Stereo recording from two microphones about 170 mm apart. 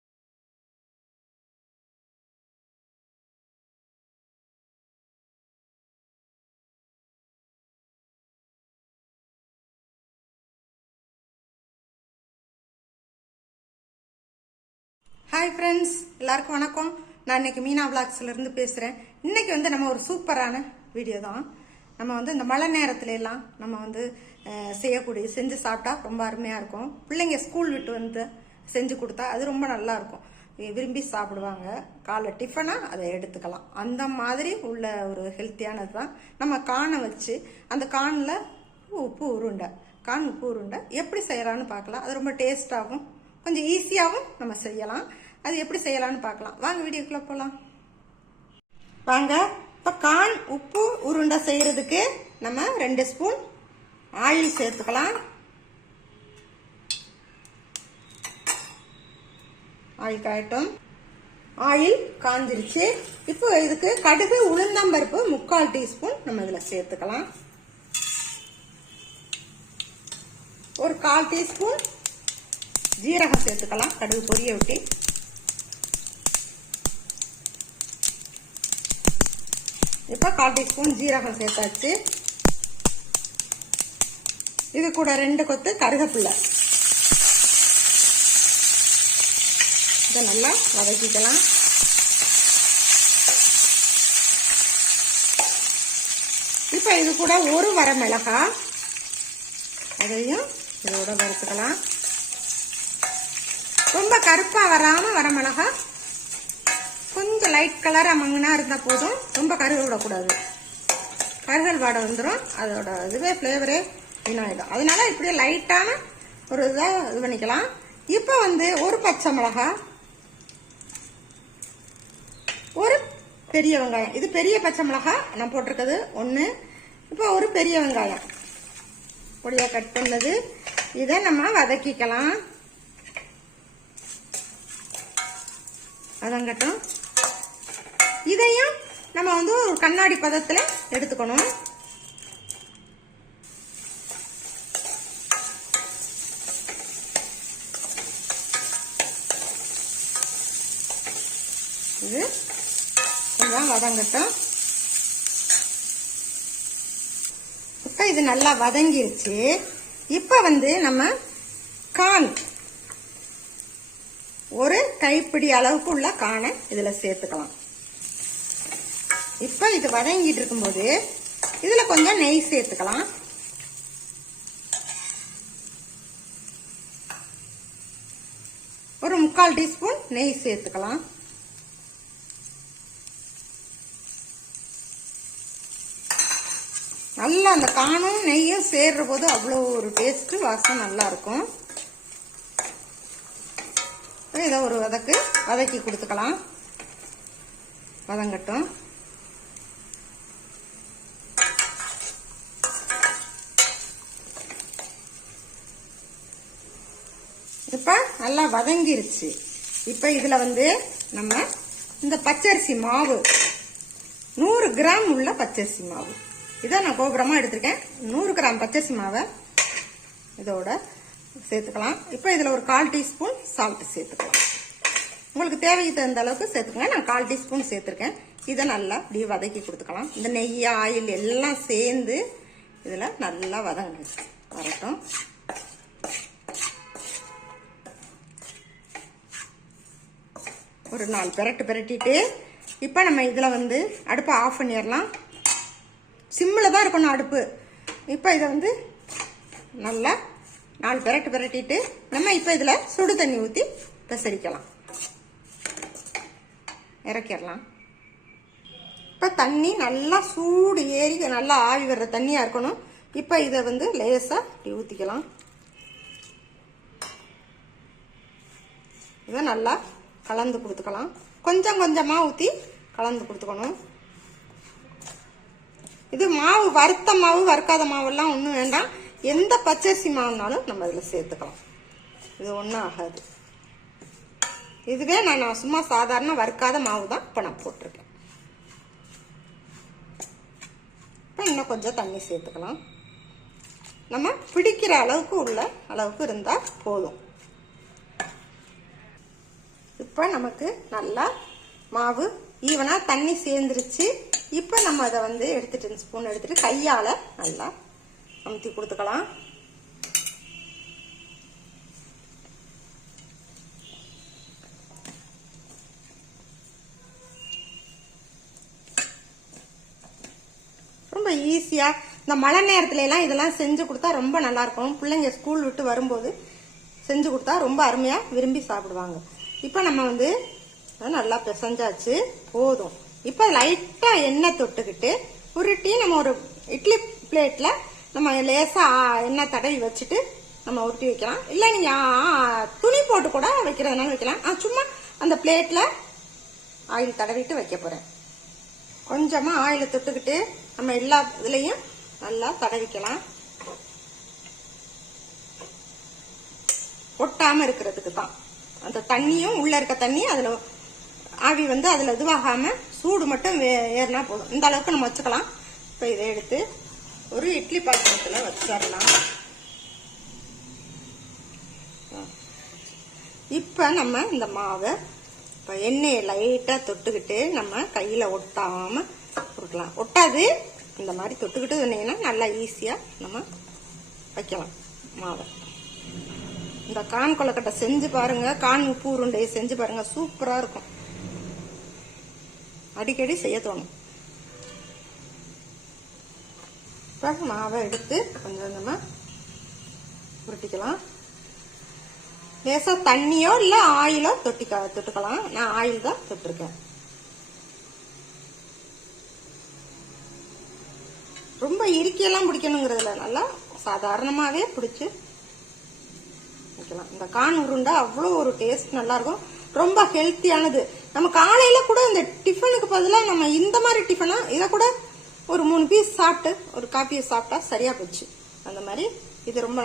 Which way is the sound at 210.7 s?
5° left (ahead or behind).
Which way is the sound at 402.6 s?
Centre (ahead or behind).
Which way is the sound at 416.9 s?
Centre (ahead or behind).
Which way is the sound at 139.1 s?
5° right (ahead or behind).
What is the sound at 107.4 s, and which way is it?
A woman's voice, 5° right (ahead or behind).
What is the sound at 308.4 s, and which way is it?
Speech, centre (ahead or behind).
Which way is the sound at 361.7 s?
5° left (ahead or behind).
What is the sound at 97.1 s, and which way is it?
A woman's voice, 10° right (ahead or behind).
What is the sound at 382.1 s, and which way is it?
A woman's voice, centre (ahead or behind).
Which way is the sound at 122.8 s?
15° right (ahead or behind).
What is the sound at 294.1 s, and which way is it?
Speech, centre (ahead or behind).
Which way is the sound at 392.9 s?
Centre (ahead or behind).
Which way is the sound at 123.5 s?
5° right (ahead or behind).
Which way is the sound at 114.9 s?
5° right (ahead or behind).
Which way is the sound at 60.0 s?
5° right (ahead or behind).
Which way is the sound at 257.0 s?
Centre (ahead or behind).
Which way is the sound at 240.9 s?
Centre (ahead or behind).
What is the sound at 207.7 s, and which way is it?
Speech, 5° right (ahead or behind).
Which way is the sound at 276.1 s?
Centre (ahead or behind).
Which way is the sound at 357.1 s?
5° left (ahead or behind).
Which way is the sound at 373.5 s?
Centre (ahead or behind).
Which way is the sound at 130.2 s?
5° right (ahead or behind).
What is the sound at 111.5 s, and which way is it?
A woman's voice, 5° right (ahead or behind).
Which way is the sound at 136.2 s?
10° right (ahead or behind).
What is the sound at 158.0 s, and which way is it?
A woman's voice, centre (ahead or behind).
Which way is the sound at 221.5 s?
5° right (ahead or behind).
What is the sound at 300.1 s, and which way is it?
Speech, centre (ahead or behind).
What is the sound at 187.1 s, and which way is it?
Speech, centre (ahead or behind).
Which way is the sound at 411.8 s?
Centre (ahead or behind).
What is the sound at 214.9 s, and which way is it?
Speech, 5° right (ahead or behind).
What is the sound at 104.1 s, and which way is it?
A woman's voice, 5° right (ahead or behind).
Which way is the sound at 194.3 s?
Centre (ahead or behind).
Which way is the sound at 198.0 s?
Centre (ahead or behind).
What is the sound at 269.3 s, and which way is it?
A woman's voice, 5° left (ahead or behind).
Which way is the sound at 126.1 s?
Centre (ahead or behind).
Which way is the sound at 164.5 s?
Centre (ahead or behind).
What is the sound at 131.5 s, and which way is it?
A woman's voice, 10° right (ahead or behind).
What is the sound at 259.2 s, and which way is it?
Speech, 5° left (ahead or behind).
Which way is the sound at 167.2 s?
10° right (ahead or behind).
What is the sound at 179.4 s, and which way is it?
A woman's voice, centre (ahead or behind).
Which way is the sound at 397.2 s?
Centre (ahead or behind).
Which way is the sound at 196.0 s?
Centre (ahead or behind).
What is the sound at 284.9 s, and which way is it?
A woman's voice, 5° left (ahead or behind).